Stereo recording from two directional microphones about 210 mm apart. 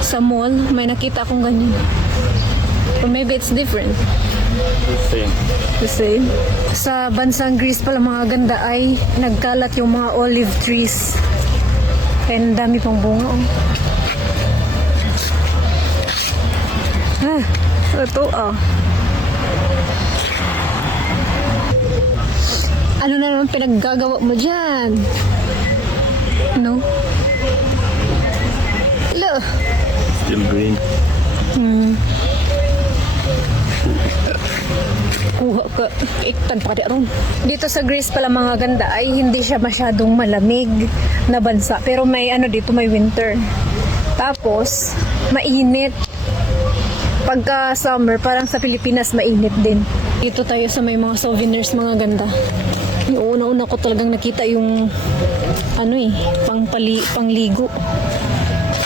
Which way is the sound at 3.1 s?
20° right (ahead or behind).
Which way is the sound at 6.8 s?
15° right (ahead or behind).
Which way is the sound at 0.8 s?
25° right (ahead or behind).